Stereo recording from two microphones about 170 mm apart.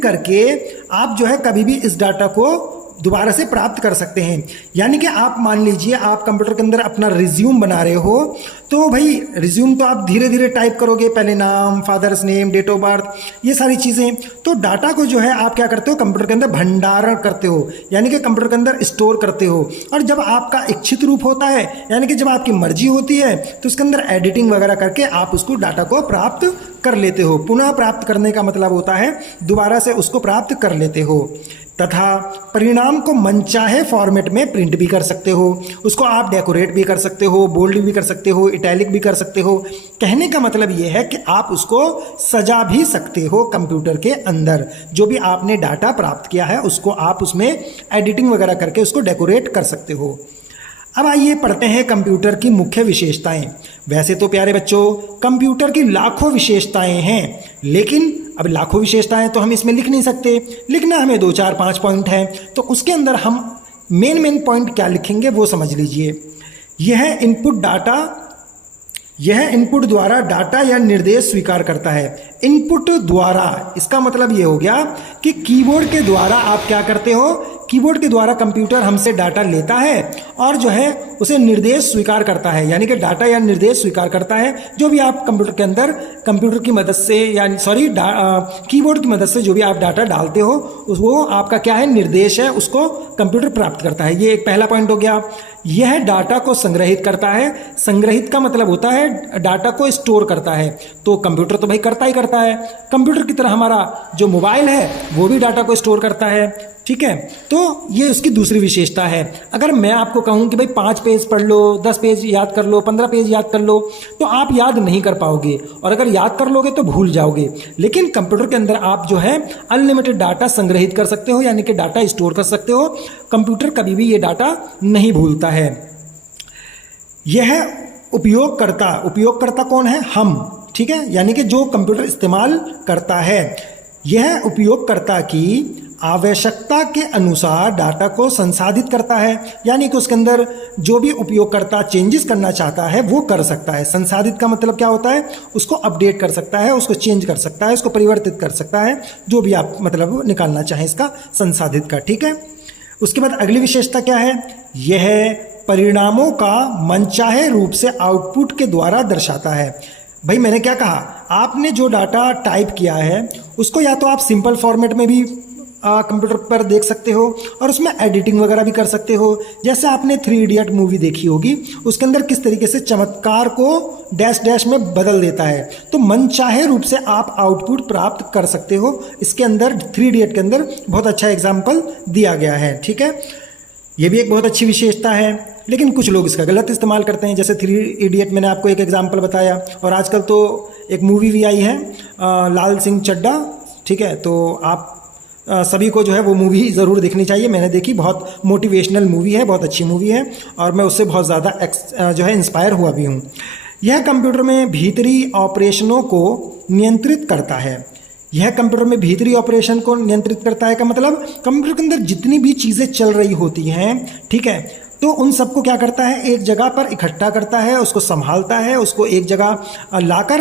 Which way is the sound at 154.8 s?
45° right (ahead or behind).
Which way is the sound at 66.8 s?
50° right (ahead or behind).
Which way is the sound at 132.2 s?
40° right (ahead or behind).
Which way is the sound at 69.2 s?
55° right (ahead or behind).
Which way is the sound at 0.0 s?
50° right (ahead or behind).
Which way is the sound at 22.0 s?
50° right (ahead or behind).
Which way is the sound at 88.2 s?
40° right (ahead or behind).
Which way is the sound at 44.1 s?
40° right (ahead or behind).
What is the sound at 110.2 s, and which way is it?
Speech, 35° right (ahead or behind).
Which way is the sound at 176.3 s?
40° right (ahead or behind).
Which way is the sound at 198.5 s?
40° right (ahead or behind).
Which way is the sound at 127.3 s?
45° right (ahead or behind).